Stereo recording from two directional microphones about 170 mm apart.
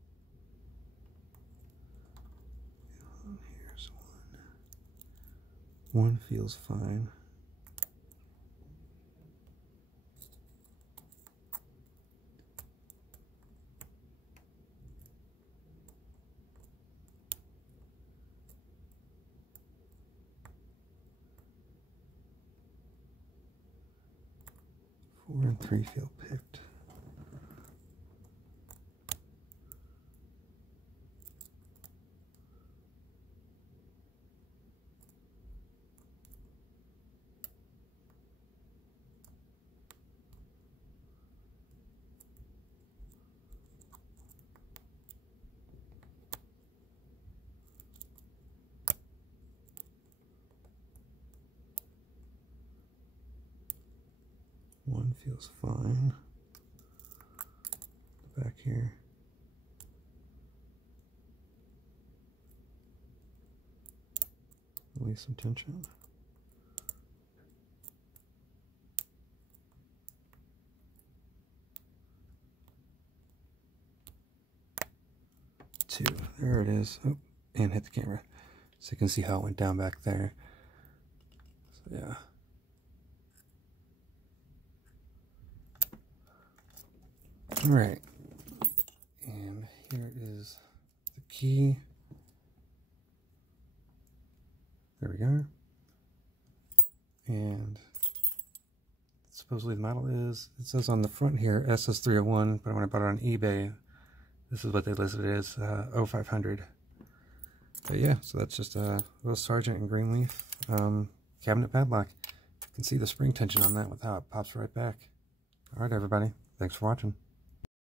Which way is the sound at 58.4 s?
20° right (ahead or behind).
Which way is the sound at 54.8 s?
25° right (ahead or behind).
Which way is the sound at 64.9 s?
25° right (ahead or behind).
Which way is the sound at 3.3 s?
35° right (ahead or behind).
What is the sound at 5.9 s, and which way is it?
Speech, 35° right (ahead or behind).